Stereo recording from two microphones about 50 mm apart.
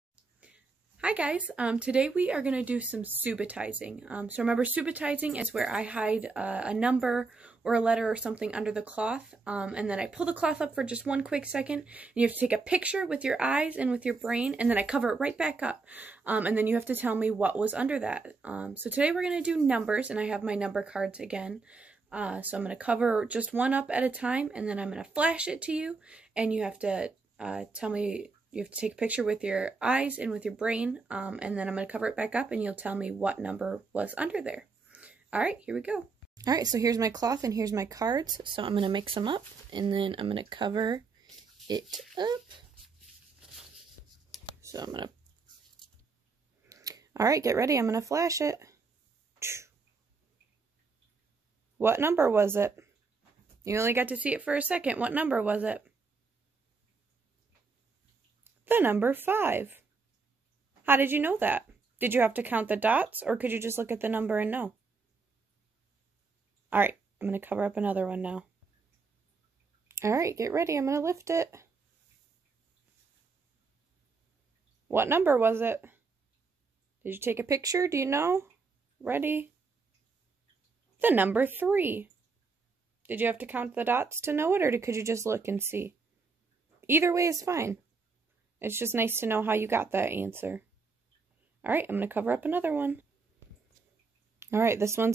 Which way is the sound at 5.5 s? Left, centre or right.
Centre.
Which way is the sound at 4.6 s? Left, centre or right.
Right.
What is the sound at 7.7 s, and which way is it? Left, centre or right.
Speech, right.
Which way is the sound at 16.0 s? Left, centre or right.
Right.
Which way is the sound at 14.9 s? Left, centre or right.
Centre.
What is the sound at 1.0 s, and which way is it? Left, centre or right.
Speech, right.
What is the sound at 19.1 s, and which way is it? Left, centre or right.
Speech, centre.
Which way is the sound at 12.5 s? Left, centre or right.
Right.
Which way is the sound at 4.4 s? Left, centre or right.
Right.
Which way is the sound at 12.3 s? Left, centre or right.
Right.